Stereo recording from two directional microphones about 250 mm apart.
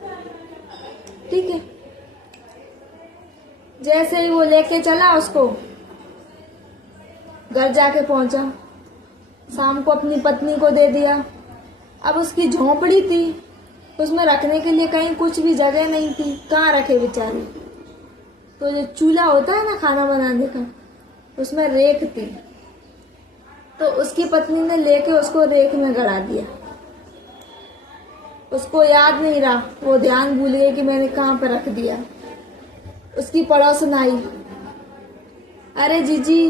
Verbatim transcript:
ठीक है। जैसे ही वो लेके चला उसको, घर जाके पहुंचा, शाम को अपनी पत्नी को दे दिया। अब उसकी झोंपड़ी थी, उसमें रखने के लिए कहीं कुछ भी जगह नहीं थी, कहाँ रखे बेचारे। तो जो चूल्हा होता है ना खाना बनाने का, उसमें रेख थी, तो उसकी पत्नी ने लेके उसको रेख में गड़ा दिया। उसको याद नहीं रहा, वो ध्यान भूल गई कि मैंने कहाँ पर रख दिया। उसकी पड़ोसन आई, अरे जीजी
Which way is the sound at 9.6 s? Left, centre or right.
Centre.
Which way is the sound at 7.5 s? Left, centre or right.
Centre.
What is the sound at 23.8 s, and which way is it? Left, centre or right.
A woman's voice, centre.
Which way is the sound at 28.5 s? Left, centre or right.
Centre.